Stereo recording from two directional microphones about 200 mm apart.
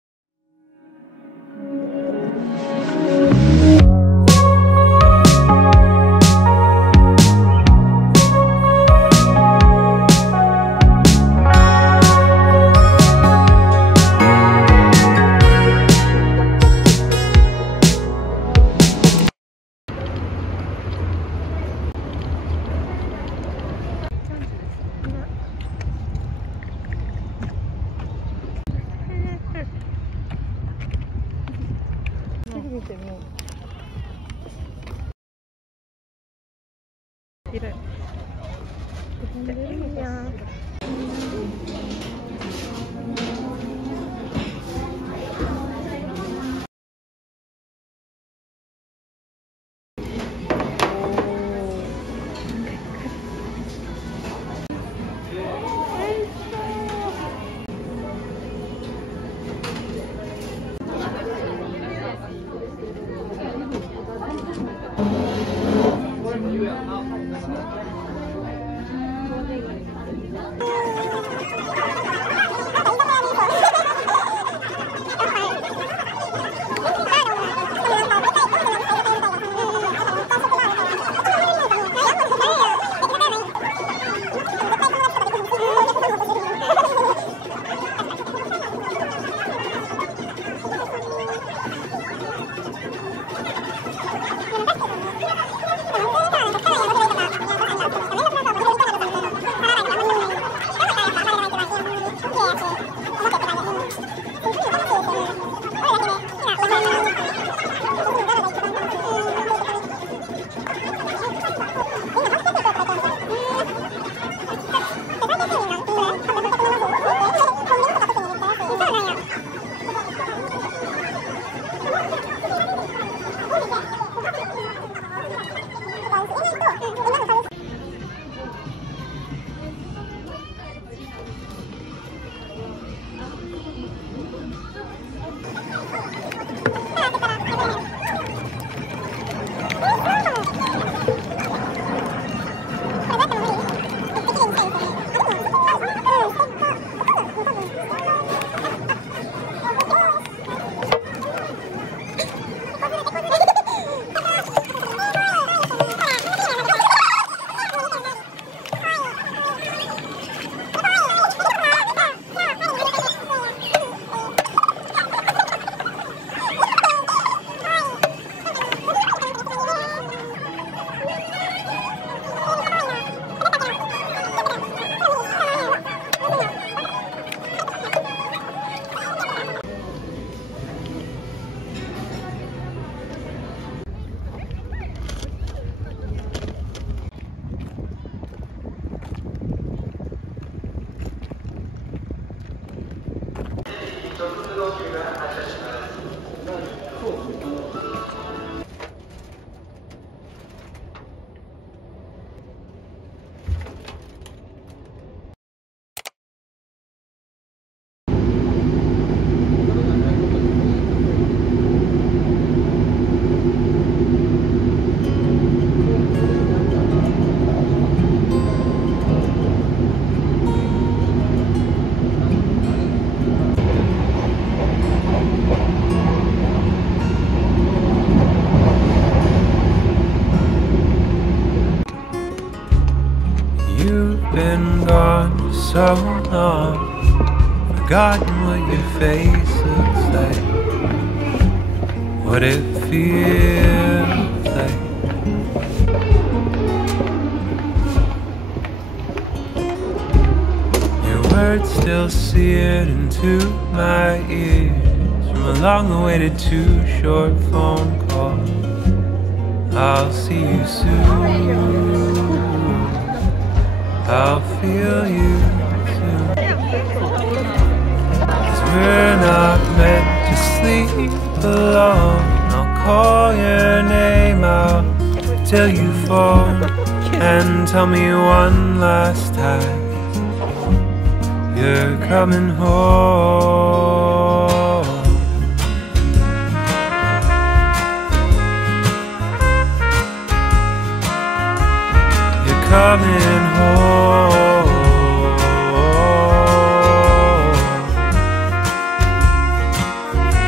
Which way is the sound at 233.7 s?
Centre (ahead or behind).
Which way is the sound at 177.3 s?
Centre (ahead or behind).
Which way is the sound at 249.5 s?
Centre (ahead or behind).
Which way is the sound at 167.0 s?
10° right (ahead or behind).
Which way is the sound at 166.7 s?
Centre (ahead or behind).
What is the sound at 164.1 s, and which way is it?
Turkey, 10° right (ahead or behind).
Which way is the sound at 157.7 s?
15° right (ahead or behind).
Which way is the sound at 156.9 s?
Centre (ahead or behind).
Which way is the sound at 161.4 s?
Centre (ahead or behind).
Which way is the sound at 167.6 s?
5° left (ahead or behind).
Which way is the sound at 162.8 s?
20° left (ahead or behind).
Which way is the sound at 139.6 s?
Centre (ahead or behind).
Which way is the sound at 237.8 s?
Centre (ahead or behind).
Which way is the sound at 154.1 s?
Centre (ahead or behind).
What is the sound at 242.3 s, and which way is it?
Music, centre (ahead or behind).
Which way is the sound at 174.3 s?
Centre (ahead or behind).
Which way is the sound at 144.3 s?
35° right (ahead or behind).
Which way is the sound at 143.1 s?
Centre (ahead or behind).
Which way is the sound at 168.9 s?
10° right (ahead or behind).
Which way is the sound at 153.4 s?
15° right (ahead or behind).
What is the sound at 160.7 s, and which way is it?
Music, centre (ahead or behind).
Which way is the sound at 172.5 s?
Centre (ahead or behind).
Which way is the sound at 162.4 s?
Centre (ahead or behind).